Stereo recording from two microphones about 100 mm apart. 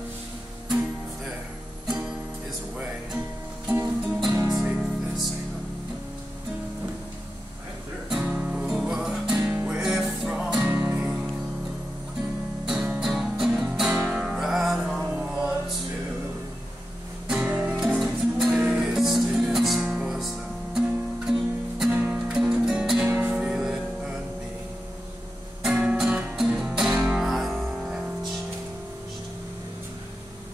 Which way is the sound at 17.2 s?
10° right (ahead or behind).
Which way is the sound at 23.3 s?
10° right (ahead or behind).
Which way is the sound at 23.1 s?
20° right (ahead or behind).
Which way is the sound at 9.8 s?
5° right (ahead or behind).